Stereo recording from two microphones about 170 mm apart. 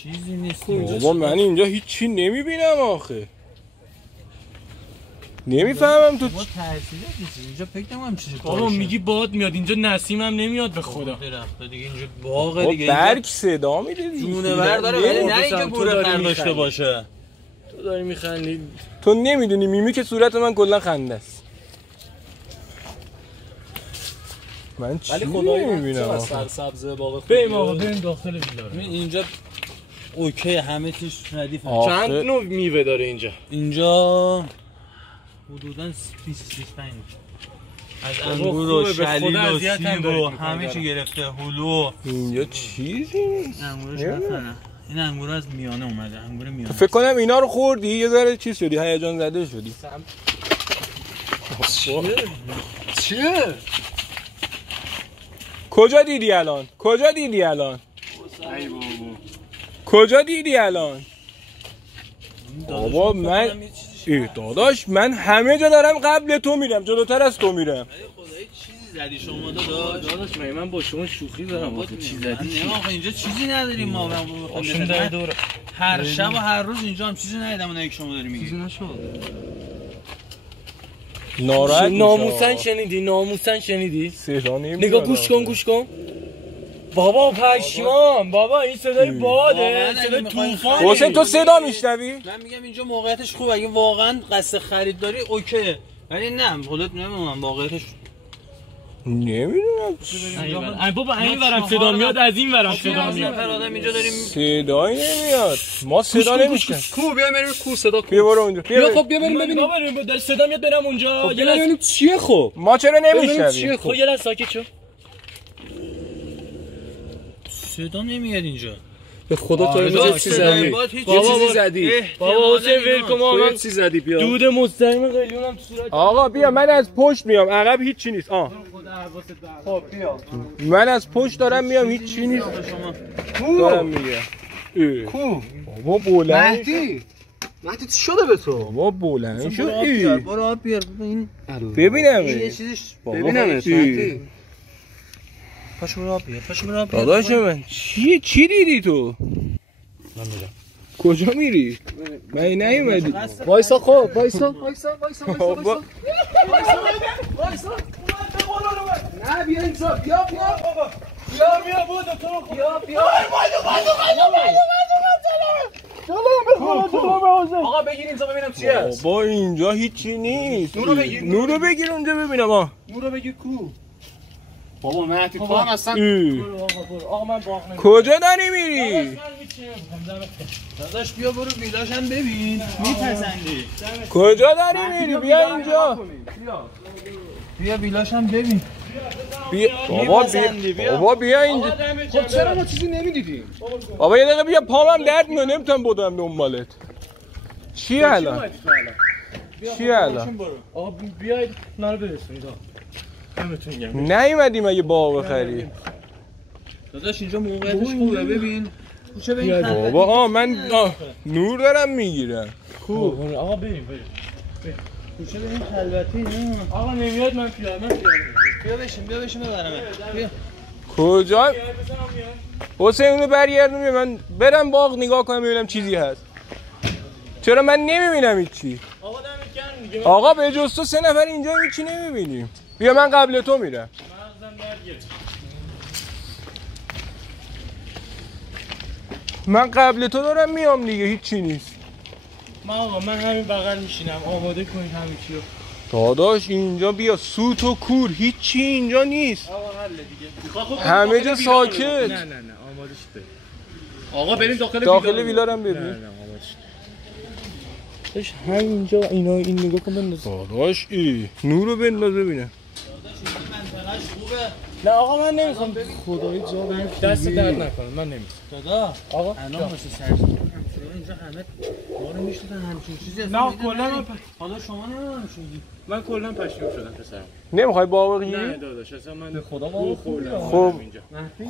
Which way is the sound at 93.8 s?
70° left (ahead or behind).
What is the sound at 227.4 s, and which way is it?
Speech, 5° left (ahead or behind).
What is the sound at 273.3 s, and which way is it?
Speech, 5° right (ahead or behind).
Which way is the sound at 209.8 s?
10° left (ahead or behind).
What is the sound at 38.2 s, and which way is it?
Speech, 25° right (ahead or behind).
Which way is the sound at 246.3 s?
10° right (ahead or behind).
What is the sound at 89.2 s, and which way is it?
Speech, 45° right (ahead or behind).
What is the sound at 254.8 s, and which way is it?
A man's voice, 15° left (ahead or behind).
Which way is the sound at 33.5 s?
60° left (ahead or behind).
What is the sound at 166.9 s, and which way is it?
Speech, 15° right (ahead or behind).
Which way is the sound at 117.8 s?
10° left (ahead or behind).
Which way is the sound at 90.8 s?
5° left (ahead or behind).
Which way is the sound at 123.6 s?
45° left (ahead or behind).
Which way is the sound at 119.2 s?
50° left (ahead or behind).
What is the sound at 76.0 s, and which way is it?
Speech, 25° left (ahead or behind).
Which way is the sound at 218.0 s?
70° right (ahead or behind).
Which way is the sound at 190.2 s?
50° right (ahead or behind).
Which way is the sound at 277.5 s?
10° left (ahead or behind).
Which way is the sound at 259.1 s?
20° left (ahead or behind).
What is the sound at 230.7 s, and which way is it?
Speech, 15° left (ahead or behind).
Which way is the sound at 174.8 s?
45° right (ahead or behind).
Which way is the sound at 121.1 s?
40° left (ahead or behind).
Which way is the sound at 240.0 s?
5° left (ahead or behind).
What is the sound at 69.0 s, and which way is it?
Speech, 15° left (ahead or behind).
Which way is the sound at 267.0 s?
65° left (ahead or behind).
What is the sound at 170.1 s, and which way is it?
Speech, 20° right (ahead or behind).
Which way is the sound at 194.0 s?
Centre (ahead or behind).